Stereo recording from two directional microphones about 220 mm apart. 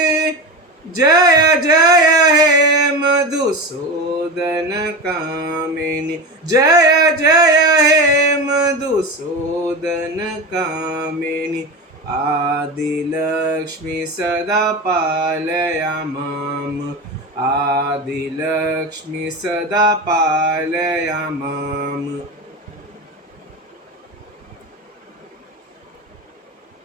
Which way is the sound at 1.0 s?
15° right (ahead or behind).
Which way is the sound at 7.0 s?
15° right (ahead or behind).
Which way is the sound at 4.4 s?
15° right (ahead or behind).